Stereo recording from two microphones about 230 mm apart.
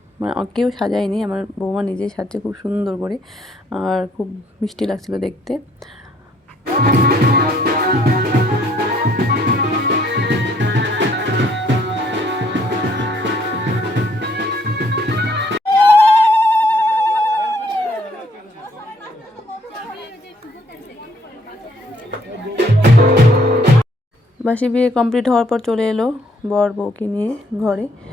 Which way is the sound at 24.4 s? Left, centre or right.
Centre.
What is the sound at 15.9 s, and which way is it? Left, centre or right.
Music, centre.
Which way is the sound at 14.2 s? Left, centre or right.
Right.